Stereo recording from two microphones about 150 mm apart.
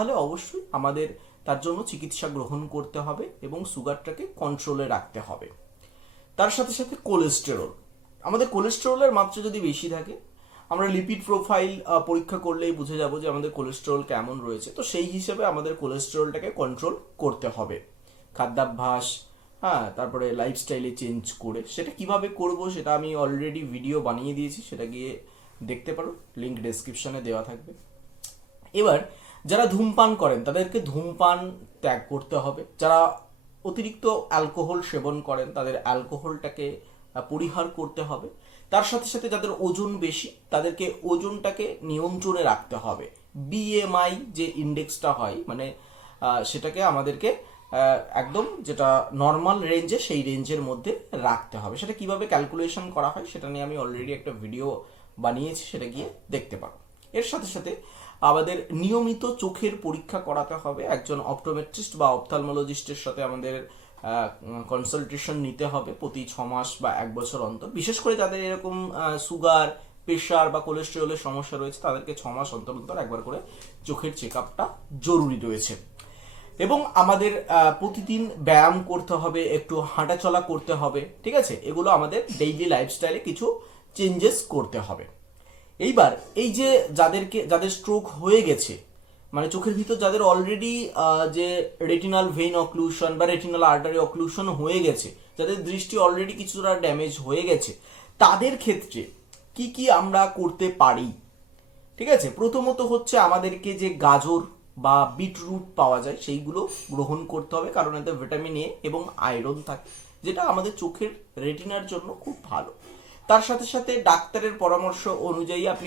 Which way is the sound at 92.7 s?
40° left (ahead or behind).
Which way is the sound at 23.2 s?
40° left (ahead or behind).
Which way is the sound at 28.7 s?
40° left (ahead or behind).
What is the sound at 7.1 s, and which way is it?
Speech, 40° left (ahead or behind).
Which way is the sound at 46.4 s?
40° left (ahead or behind).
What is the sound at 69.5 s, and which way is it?
Speech, 40° left (ahead or behind).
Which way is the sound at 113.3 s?
40° left (ahead or behind).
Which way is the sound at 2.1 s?
40° left (ahead or behind).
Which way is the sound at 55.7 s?
40° left (ahead or behind).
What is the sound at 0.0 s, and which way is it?
Speech, 40° left (ahead or behind).